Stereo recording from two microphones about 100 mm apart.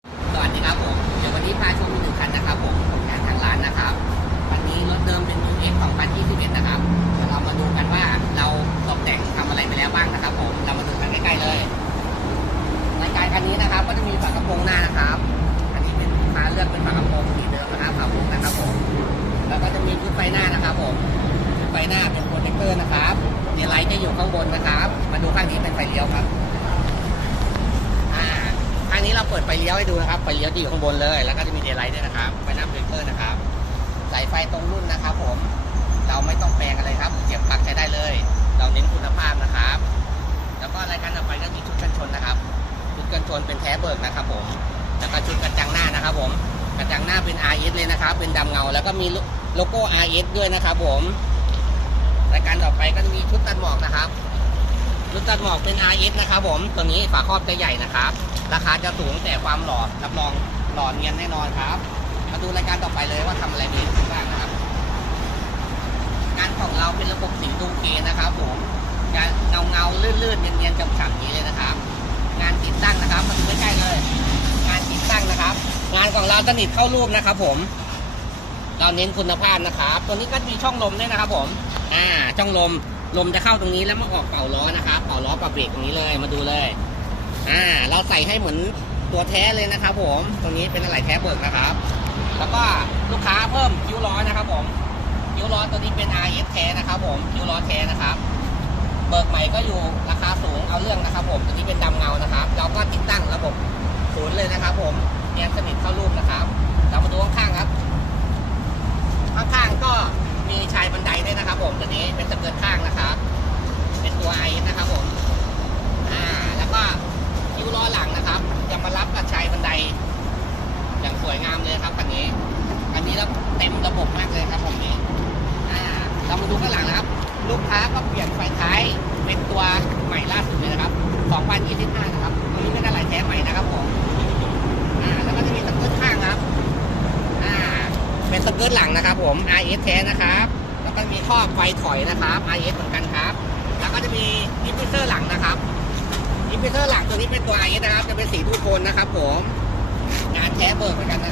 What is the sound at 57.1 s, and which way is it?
Speech, 45° left (ahead or behind).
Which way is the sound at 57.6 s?
25° left (ahead or behind).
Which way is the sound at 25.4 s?
30° left (ahead or behind).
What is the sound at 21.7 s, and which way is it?
Speech, 60° left (ahead or behind).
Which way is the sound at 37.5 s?
30° left (ahead or behind).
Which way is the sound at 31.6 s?
20° left (ahead or behind).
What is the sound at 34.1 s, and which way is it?
Speech, 40° left (ahead or behind).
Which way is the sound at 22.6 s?
50° left (ahead or behind).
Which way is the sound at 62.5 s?
30° left (ahead or behind).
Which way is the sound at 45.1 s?
30° left (ahead or behind).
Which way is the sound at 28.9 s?
20° left (ahead or behind).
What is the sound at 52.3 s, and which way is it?
Speech, 20° left (ahead or behind).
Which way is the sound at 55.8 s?
80° left.